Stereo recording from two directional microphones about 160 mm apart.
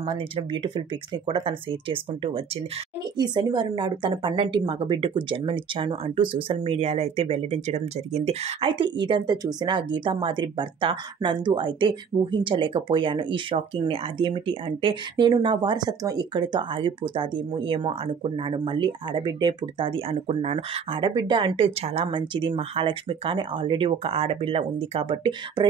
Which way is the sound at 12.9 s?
30° right (ahead or behind).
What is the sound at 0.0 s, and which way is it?
A woman's voice, 35° right (ahead or behind).